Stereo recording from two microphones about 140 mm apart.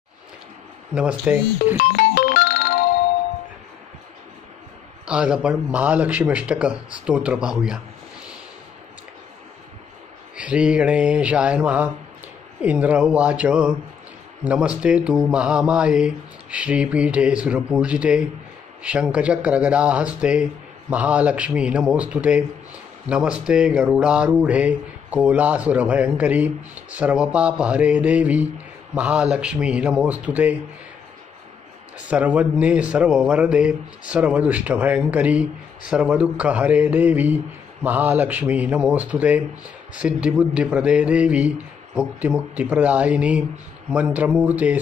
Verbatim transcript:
नमस्ते. आज आपण महालक्ष्मीष्टक स्तोत्र पाहूया. श्री गणेशाय नमः. इंद्र उवाच नमस्ते तु महामाये श्रीपीठे सुरपूजिते शंखचक्रगदाहस्ते महालक्ष्मी नमोस्तुते. नमस्ते गरुडारूढे कोलासुरभयंकरी सर्वपापहरे देवी महालक्ष्मी नमोस्तुते. सर्वज्ञे सर्ववरदे सर्वदुष्टभयंकरी सर्वदुःखहरे देवी महालक्ष्मी नमोस्तुते. सिद्धिबुद्धिप्रदे देवी भुक्तिमुक्तिप्रदायिनी मंत्रमूर्ते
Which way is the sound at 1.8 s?
90° left.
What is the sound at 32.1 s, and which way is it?
Speech, 10° right (ahead or behind).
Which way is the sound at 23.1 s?
10° right (ahead or behind).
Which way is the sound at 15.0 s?
5° right (ahead or behind).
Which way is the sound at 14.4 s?
10° right (ahead or behind).